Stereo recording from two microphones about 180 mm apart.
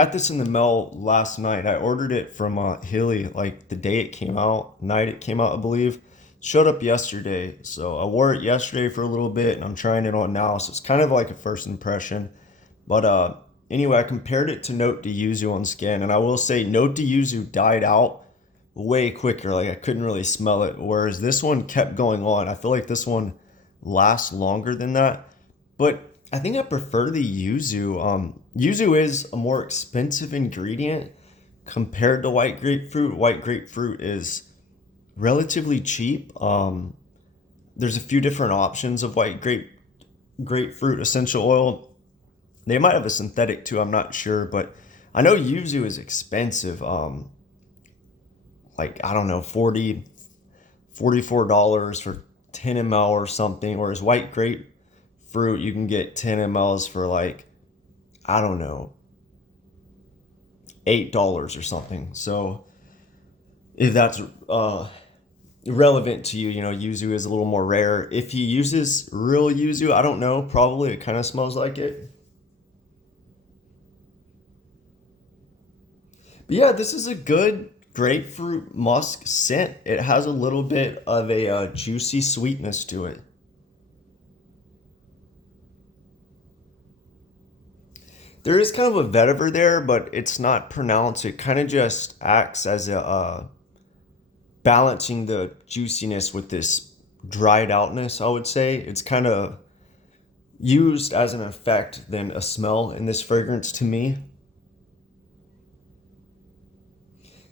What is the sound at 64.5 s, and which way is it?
Speech, 35° left (ahead or behind).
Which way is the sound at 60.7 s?
40° left (ahead or behind).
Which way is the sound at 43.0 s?
45° left (ahead or behind).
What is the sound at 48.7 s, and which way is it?
Speech, 40° left (ahead or behind).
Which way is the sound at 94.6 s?
40° left (ahead or behind).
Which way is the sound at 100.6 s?
40° left (ahead or behind).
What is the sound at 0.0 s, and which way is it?
Speech, 40° left (ahead or behind).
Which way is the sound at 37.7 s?
40° left (ahead or behind).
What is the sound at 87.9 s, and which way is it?
Speech, 35° left (ahead or behind).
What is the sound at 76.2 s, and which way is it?
Speech, 35° left (ahead or behind).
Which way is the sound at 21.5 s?
45° left (ahead or behind).